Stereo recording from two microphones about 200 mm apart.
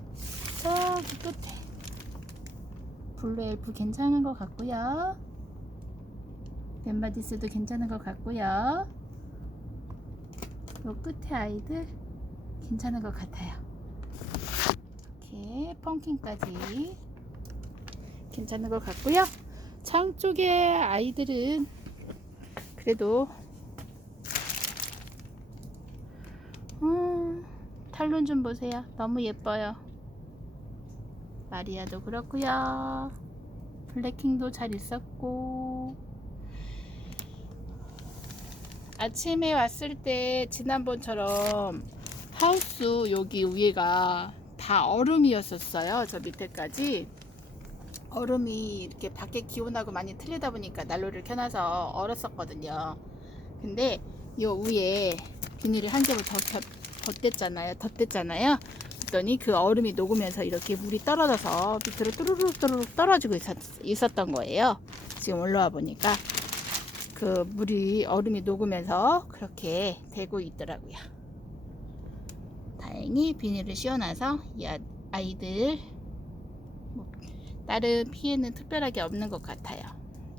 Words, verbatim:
저기 끝에 블루 엘프 괜찮은 것 같고요. 벤바디스도 괜찮은 것 같고요. 요 끝에 아이들 괜찮은 것 같아요. 이렇게 펌킨까지 괜찮은 것 같고요. 창 쪽에 아이들은 그래도 음, 탈론 좀 보세요. 너무 예뻐요. 마리아도 그렇고요. 블랙킹도 잘 있었고, 아침에 왔을 때 지난번처럼 하우스 여기 위에가 다 얼음이었었어요. 저 밑에까지 얼음이 이렇게 밖에 기온하고 많이 틀리다 보니까 난로를 켜놔서 얼었었거든요. 근데 요 위에 비닐이 한 겹을 더 덧댔잖아요. 덧댔잖아요. 그랬더니 그 얼음이 녹으면서 이렇게 물이 떨어져서 밑으로 뚜루룩 뚜루룩 떨어지고 있었, 있었던 거예요. 지금 올라와 보니까 그 물이 얼음이 녹으면서 그렇게 되고 있더라고요. 다행히 비닐을 씌워놔서 이 아이들 뭐 다른 피해는 특별하게 없는 것 같아요.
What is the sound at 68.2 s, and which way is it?
Speech, 10° left (ahead or behind).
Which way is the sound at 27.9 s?
5° right (ahead or behind).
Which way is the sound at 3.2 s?
15° right (ahead or behind).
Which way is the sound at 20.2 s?
35° right (ahead or behind).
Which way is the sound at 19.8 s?
30° right (ahead or behind).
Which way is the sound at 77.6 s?
Centre (ahead or behind).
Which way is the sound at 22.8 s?
10° right (ahead or behind).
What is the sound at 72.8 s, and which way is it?
A woman's voice, centre (ahead or behind).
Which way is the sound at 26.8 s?
Centre (ahead or behind).